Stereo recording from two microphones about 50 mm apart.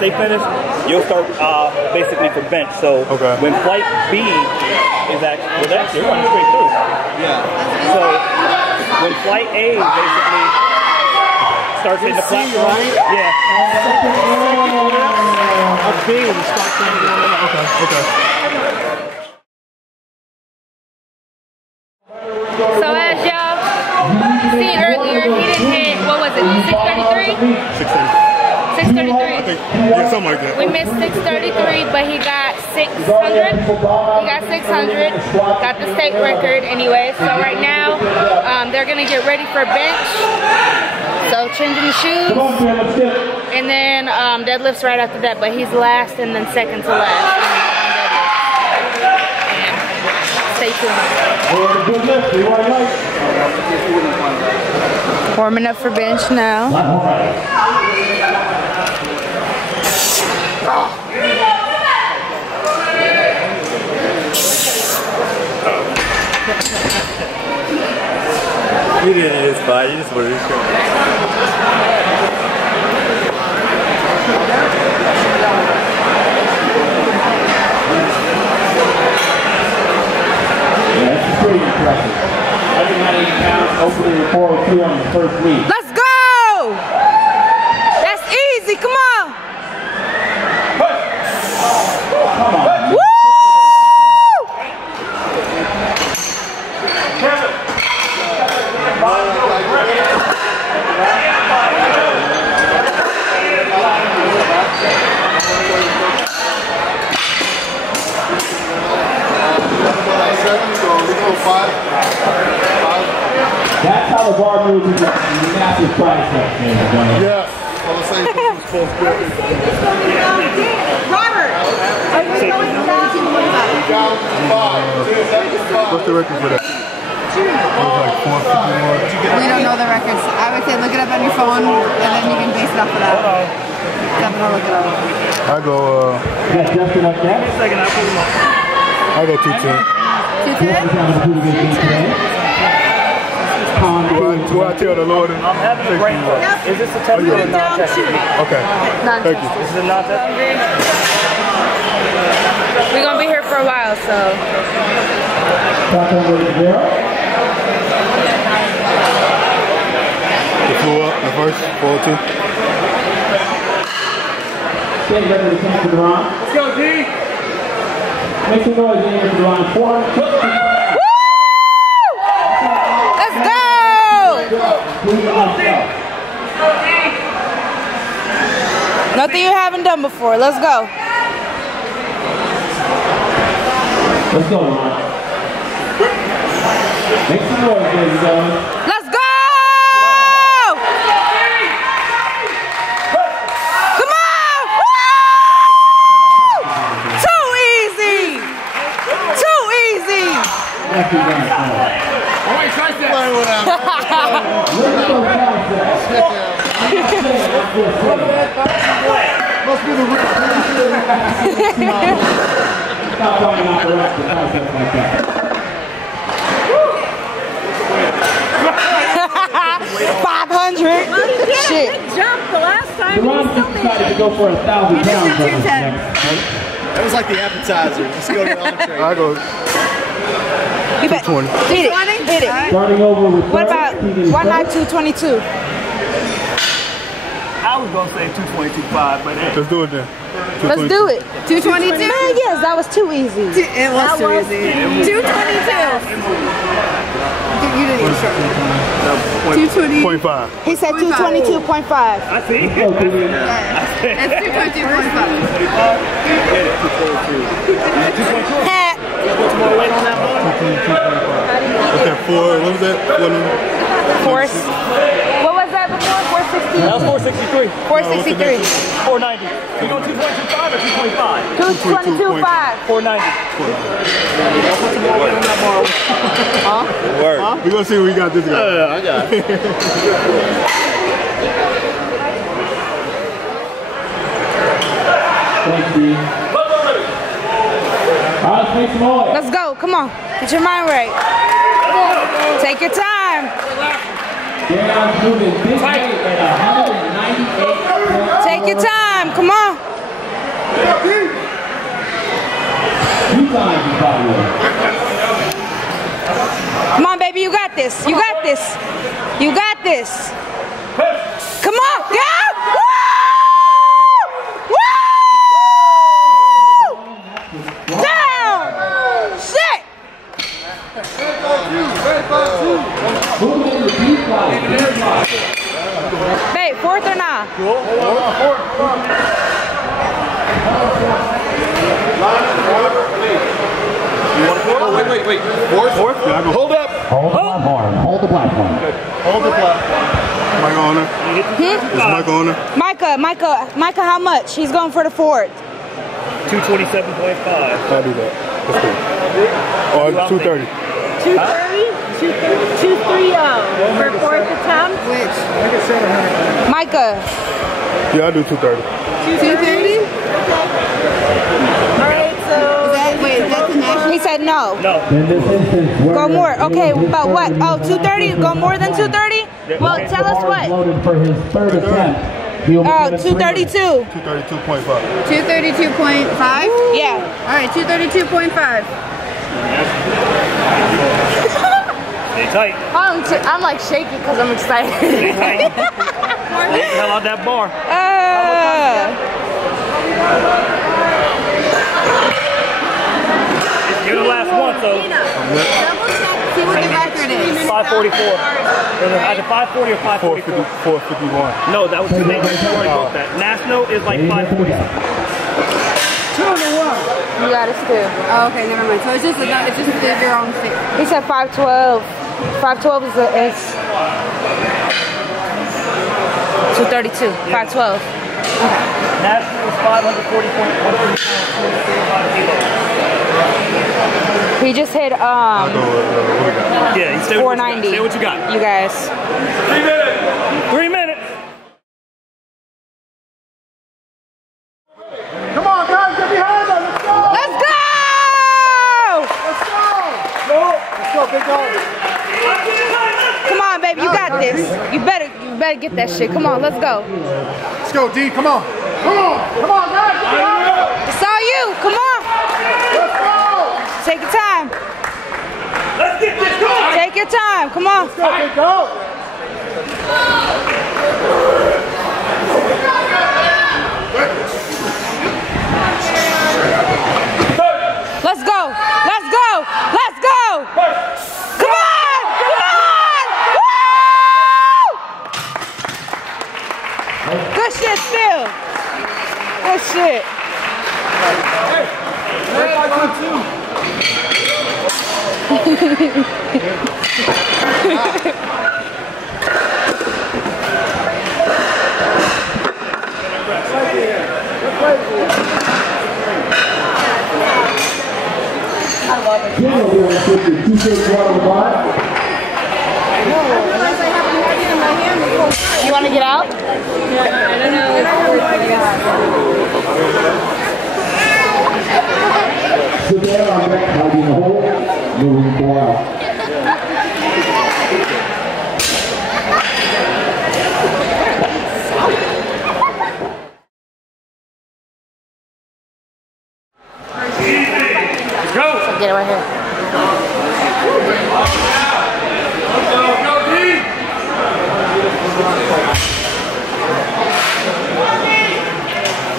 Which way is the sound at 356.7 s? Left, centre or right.
Centre.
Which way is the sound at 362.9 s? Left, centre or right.
Centre.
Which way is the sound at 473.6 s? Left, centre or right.
Centre.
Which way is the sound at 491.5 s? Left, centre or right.
Right.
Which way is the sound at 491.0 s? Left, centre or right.
Right.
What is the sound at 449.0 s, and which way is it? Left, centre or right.
Speech, right.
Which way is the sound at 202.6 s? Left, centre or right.
Right.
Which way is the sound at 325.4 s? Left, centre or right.
Right.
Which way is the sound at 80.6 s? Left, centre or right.
Right.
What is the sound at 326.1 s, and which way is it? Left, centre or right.
Chatter, right.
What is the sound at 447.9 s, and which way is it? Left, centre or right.
Speech, centre.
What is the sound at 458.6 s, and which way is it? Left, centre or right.
A man's voice, right.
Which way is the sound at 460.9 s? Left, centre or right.
Right.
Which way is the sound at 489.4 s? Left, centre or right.
Right.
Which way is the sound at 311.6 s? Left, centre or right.
Centre.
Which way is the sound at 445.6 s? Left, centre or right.
Centre.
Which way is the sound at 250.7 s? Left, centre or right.
Centre.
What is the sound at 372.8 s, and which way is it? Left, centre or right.
Speech, centre.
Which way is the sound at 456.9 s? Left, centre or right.
Centre.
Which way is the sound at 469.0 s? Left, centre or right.
Centre.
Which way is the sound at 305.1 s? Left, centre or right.
Centre.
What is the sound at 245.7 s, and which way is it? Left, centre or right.
A woman's voice, centre.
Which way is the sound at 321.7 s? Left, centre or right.
Right.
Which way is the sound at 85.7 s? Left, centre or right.
Centre.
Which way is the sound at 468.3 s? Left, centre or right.
Centre.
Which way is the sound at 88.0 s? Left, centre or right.
Centre.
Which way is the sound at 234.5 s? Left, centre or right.
Centre.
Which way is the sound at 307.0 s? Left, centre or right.
Centre.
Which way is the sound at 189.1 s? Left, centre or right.
Centre.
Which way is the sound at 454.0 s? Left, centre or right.
Centre.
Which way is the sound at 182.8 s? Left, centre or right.
Right.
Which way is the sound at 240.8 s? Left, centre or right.
Centre.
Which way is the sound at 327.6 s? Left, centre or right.
Right.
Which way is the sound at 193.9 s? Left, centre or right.
Centre.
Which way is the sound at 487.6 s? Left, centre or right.
Centre.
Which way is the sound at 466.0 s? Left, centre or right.
Centre.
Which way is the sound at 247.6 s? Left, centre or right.
Centre.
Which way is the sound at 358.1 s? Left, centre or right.
Right.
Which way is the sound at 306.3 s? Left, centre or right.
Centre.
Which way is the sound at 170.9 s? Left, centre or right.
Centre.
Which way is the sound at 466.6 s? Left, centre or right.
Right.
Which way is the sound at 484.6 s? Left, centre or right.
Right.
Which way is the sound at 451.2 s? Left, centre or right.
Centre.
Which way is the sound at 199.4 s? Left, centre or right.
Centre.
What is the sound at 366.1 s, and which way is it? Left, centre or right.
Speech, centre.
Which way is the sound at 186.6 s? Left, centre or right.
Centre.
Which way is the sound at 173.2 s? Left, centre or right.
Centre.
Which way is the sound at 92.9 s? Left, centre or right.
Centre.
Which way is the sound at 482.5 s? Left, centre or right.
Right.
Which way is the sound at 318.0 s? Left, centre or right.
Centre.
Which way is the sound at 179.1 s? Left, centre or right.
Centre.